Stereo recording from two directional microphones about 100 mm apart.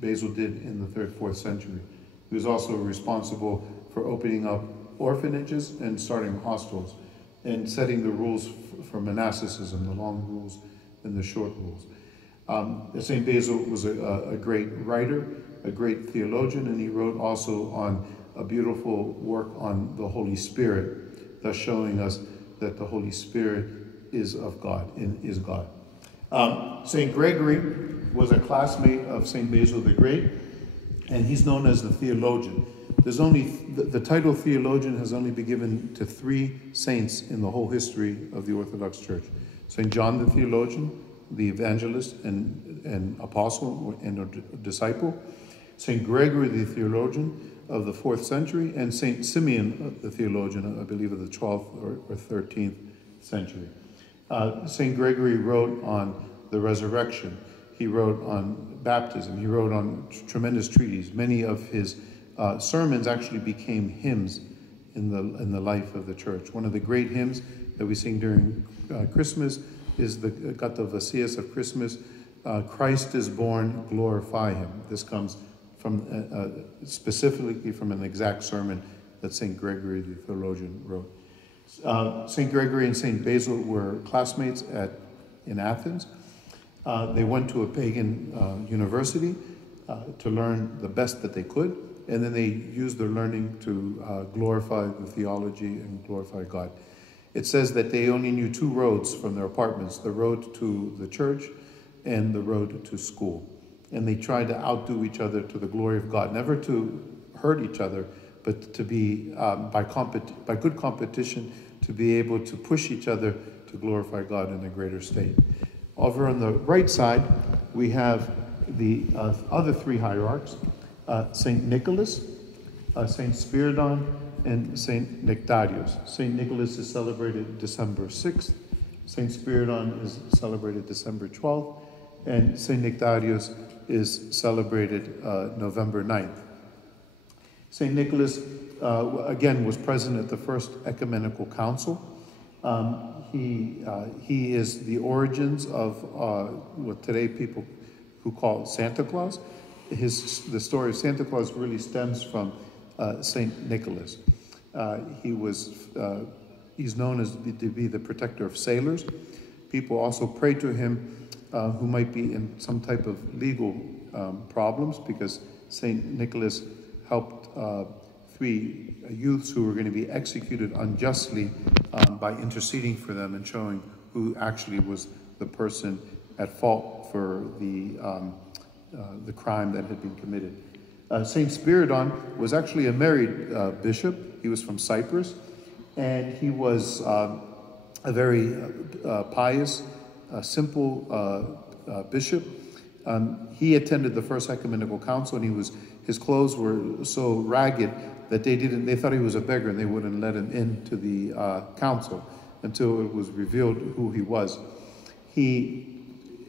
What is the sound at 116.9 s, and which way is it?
A man's voice, 20° left (ahead or behind).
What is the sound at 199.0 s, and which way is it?
A man's voice, 10° right (ahead or behind).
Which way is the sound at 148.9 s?
5° right (ahead or behind).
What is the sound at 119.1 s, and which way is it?
A man's voice, 10° right (ahead or behind).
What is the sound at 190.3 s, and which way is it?
A man's voice, 5° right (ahead or behind).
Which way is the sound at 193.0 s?
40° left (ahead or behind).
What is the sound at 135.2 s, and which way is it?
A man's voice, 10° right (ahead or behind).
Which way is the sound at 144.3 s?
50° right (ahead or behind).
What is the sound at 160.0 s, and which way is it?
Speech, 5° right (ahead or behind).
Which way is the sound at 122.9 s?
10° right (ahead or behind).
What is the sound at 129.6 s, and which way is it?
A man's voice, 15° right (ahead or behind).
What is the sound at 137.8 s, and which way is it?
A man's voice, 10° right (ahead or behind).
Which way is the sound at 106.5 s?
10° right (ahead or behind).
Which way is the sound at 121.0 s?
20° right (ahead or behind).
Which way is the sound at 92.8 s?
10° right (ahead or behind).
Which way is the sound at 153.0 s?
10° right (ahead or behind).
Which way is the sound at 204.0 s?
10° right (ahead or behind).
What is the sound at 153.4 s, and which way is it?
Speech, 35° right (ahead or behind).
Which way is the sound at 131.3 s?
15° right (ahead or behind).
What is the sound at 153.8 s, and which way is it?
Speech, 10° right (ahead or behind).